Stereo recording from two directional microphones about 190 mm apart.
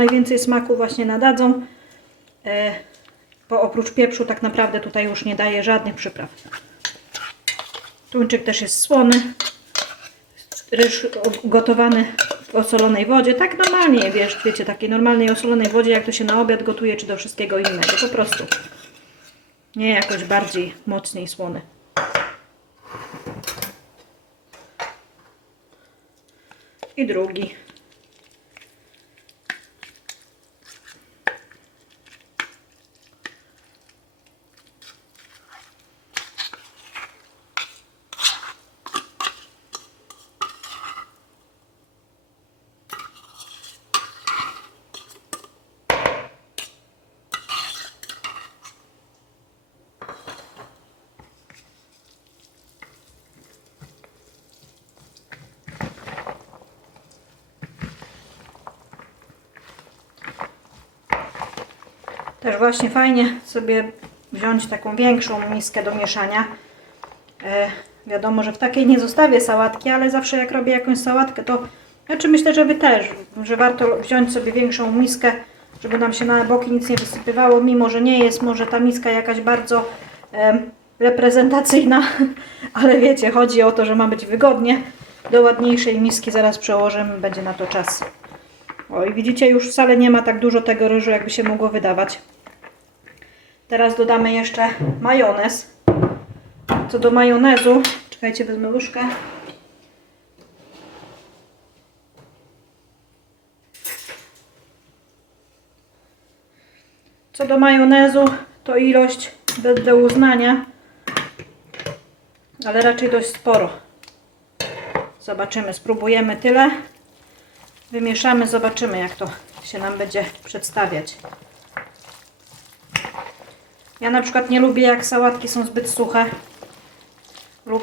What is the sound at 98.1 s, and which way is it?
Dishes, 55° right (ahead or behind).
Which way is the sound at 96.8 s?
25° right (ahead or behind).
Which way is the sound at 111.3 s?
10° right (ahead or behind).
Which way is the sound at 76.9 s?
25° right (ahead or behind).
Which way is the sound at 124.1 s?
30° right (ahead or behind).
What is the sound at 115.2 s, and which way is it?
Speech, 30° right (ahead or behind).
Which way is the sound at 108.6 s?
30° right (ahead or behind).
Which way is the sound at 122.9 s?
10° left (ahead or behind).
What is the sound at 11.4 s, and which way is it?
Speech, 40° right (ahead or behind).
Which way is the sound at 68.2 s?
25° right (ahead or behind).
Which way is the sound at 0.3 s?
30° right (ahead or behind).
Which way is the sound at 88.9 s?
35° right (ahead or behind).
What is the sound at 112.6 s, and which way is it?
Speech, 25° right (ahead or behind).